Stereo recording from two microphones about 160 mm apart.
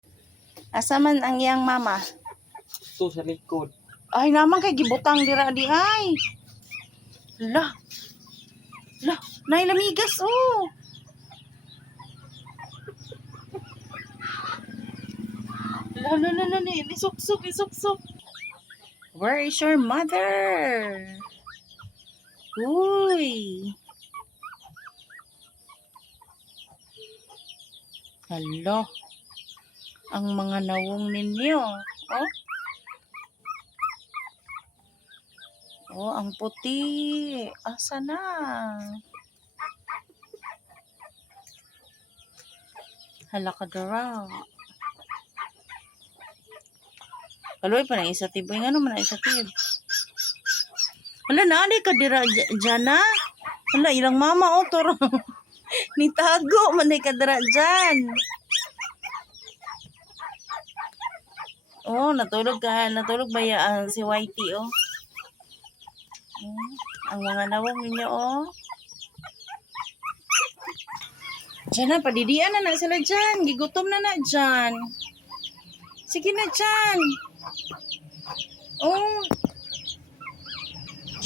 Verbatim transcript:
Asa man ang iyang mama? Ito sa likod. Ay naman kay gibutang dira di ay. La. La, nay lamigas oh. La la la la ni isuksok isuksok. Where is your mother? Uy. Hello. Ang mga nawong ninyo. Oh. Oh, ang puti. Asa na? Hala ka dara. Kaloy pa na isa tiboy. Nga naman na isa tib. Wala na, ali ka dira dyan na. Wala, ilang mama o, toro. Nitago, manay ka dira dyan. Oh, natulog ka. Natulog ba yan si Whitey, oh. Oh, ang mga nawang ninyo, oh. Dyan na, padidian na na sila dyan. Gigutom na na dyan. Sige na dyan. Oh,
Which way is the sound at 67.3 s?
10° right (ahead or behind).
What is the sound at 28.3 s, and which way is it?
Speech, 5° right (ahead or behind).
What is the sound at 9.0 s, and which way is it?
Speech, 10° right (ahead or behind).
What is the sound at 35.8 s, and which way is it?
Speech, 5° right (ahead or behind).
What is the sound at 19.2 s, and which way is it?
A woman's voice, 5° right (ahead or behind).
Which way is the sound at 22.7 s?
5° right (ahead or behind).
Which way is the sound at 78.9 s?
5° right (ahead or behind).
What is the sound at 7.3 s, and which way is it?
Speech, 10° right (ahead or behind).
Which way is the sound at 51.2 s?
25° right (ahead or behind).